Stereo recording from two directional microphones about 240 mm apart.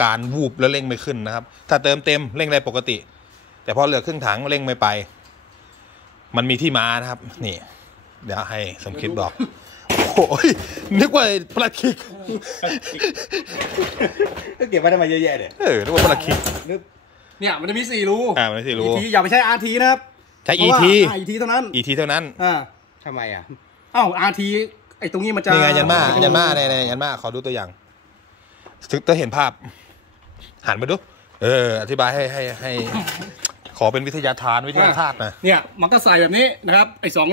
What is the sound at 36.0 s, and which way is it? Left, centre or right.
Speech, right.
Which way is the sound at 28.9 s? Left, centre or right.
Centre.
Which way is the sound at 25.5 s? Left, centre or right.
Centre.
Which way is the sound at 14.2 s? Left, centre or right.
Left.